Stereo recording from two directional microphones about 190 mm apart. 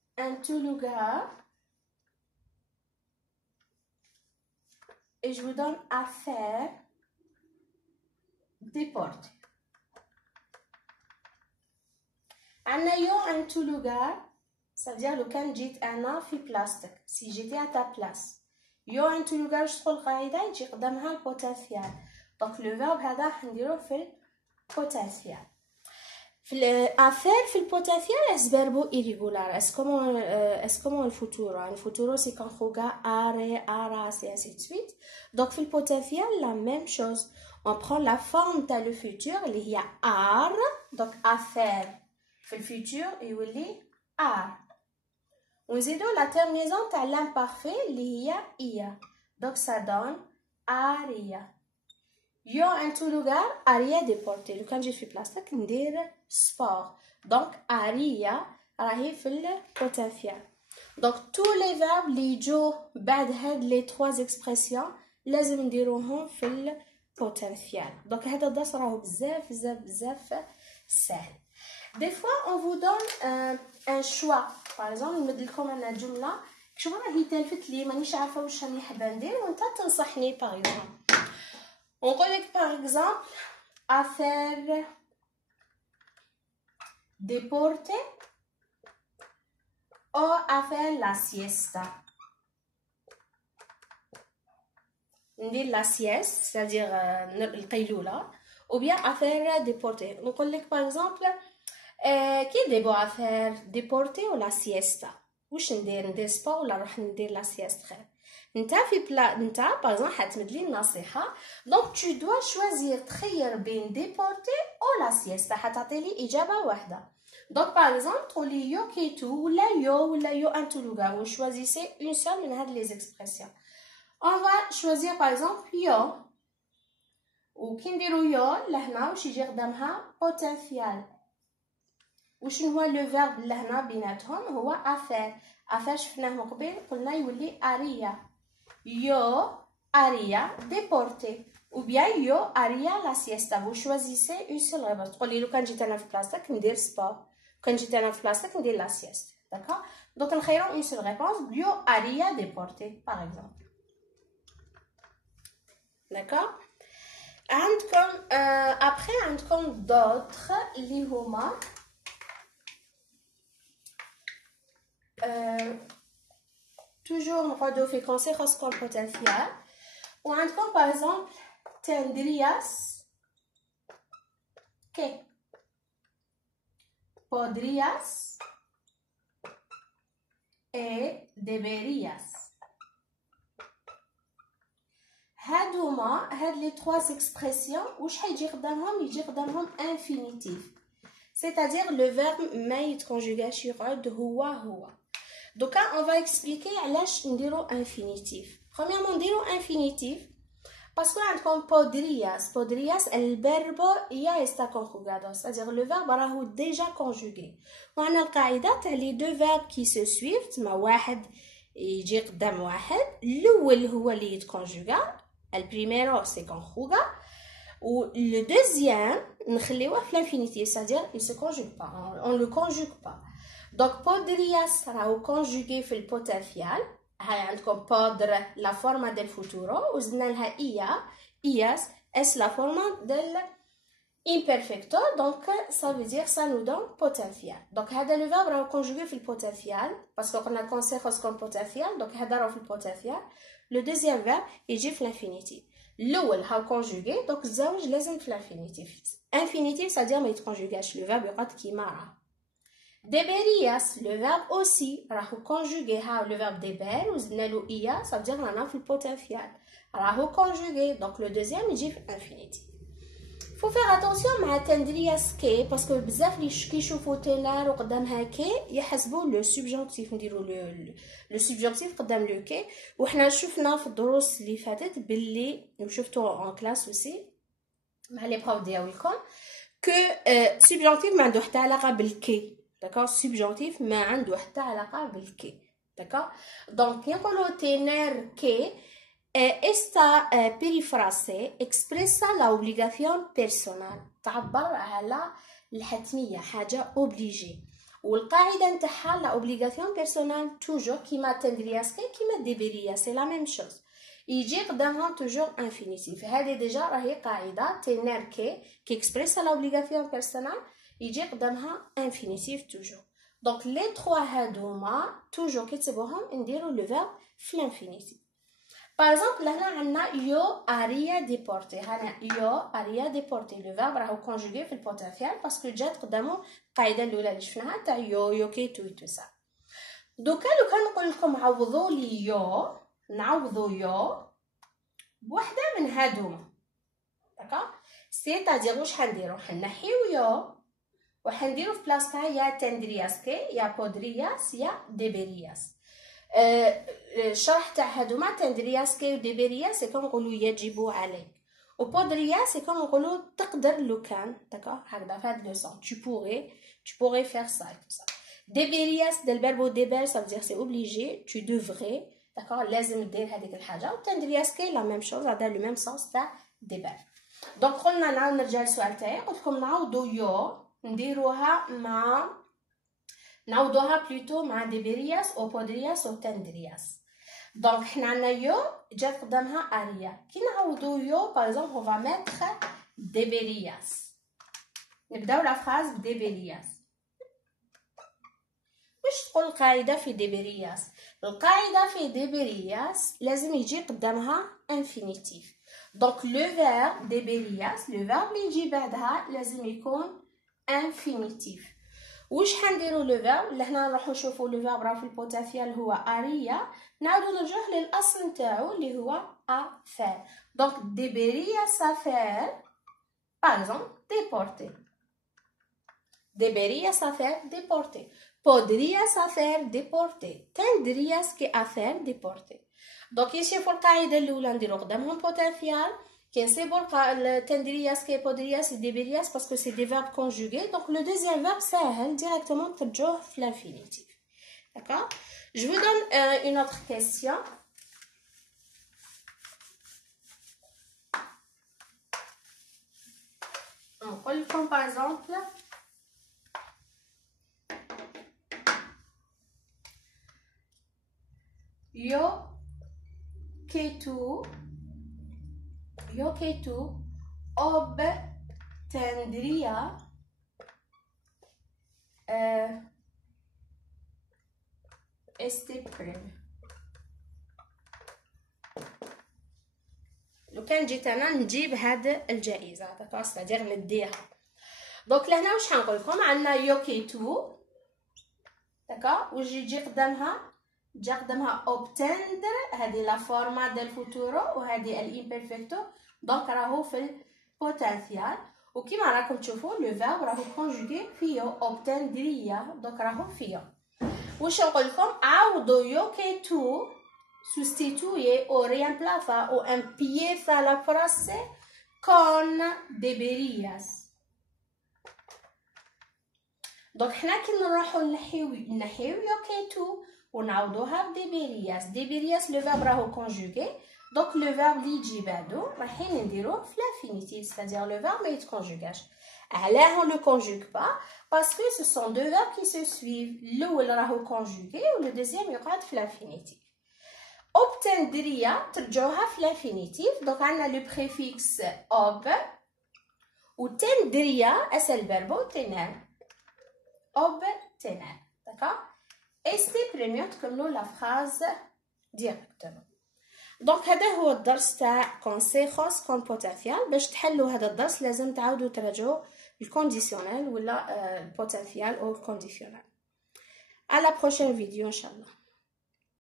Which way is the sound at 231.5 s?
30° right (ahead or behind).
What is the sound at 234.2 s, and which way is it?
A woman's voice, 25° right (ahead or behind).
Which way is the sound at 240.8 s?
25° right (ahead or behind).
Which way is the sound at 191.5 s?
20° right (ahead or behind).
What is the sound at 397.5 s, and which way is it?
A woman's voice, 5° right (ahead or behind).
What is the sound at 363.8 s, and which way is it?
A woman's voice, 30° right (ahead or behind).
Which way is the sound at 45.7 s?
15° right (ahead or behind).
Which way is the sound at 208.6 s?
30° right (ahead or behind).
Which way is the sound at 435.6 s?
40° right (ahead or behind).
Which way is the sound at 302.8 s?
30° right (ahead or behind).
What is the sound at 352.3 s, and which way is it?
A woman's voice, 25° right (ahead or behind).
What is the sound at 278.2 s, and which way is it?
A woman's voice, 25° right (ahead or behind).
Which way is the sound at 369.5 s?
25° right (ahead or behind).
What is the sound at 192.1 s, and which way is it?
Speech, 35° right (ahead or behind).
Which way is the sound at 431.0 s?
15° right (ahead or behind).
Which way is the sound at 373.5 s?
30° right (ahead or behind).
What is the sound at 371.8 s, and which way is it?
Speech, 30° right (ahead or behind).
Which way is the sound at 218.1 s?
30° right (ahead or behind).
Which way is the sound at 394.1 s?
25° right (ahead or behind).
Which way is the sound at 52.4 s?
15° right (ahead or behind).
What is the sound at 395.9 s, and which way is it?
A woman's voice, 25° right (ahead or behind).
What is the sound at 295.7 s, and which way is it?
A woman's voice, 25° right (ahead or behind).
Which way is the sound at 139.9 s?
20° right (ahead or behind).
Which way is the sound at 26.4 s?
30° right (ahead or behind).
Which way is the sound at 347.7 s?
25° right (ahead or behind).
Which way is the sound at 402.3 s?
30° right (ahead or behind).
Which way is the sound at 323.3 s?
25° right (ahead or behind).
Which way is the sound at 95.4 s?
25° right (ahead or behind).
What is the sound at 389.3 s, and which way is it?
A woman's voice, 20° right (ahead or behind).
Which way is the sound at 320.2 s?
30° right (ahead or behind).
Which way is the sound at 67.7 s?
25° right (ahead or behind).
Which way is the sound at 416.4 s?
25° right (ahead or behind).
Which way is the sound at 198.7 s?
35° right (ahead or behind).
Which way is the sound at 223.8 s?
25° right (ahead or behind).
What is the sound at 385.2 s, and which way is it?
A woman's voice, 10° right (ahead or behind).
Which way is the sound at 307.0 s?
25° right (ahead or behind).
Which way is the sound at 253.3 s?
25° right (ahead or behind).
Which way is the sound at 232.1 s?
30° right (ahead or behind).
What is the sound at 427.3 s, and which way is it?
A woman's voice, 40° right (ahead or behind).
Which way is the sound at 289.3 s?
30° right (ahead or behind).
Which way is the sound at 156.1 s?
35° right (ahead or behind).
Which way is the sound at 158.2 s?
40° right (ahead or behind).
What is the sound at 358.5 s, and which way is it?
A woman's voice, 25° right (ahead or behind).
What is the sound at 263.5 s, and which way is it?
Speech, 25° right (ahead or behind).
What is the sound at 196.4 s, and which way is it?
A woman's voice, 30° right (ahead or behind).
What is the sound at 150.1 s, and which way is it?
Speech, 15° right (ahead or behind).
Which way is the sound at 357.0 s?
30° right (ahead or behind).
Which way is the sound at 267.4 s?
25° right (ahead or behind).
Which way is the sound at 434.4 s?
45° right (ahead or behind).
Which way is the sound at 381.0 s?
25° right (ahead or behind).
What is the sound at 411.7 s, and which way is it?
A woman's voice, 10° right (ahead or behind).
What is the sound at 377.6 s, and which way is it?
A woman's voice, 30° right (ahead or behind).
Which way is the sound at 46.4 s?
20° right (ahead or behind).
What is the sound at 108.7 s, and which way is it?
A woman's voice, 35° right (ahead or behind).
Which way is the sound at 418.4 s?
25° right (ahead or behind).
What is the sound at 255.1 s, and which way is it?
Speech, 20° right (ahead or behind).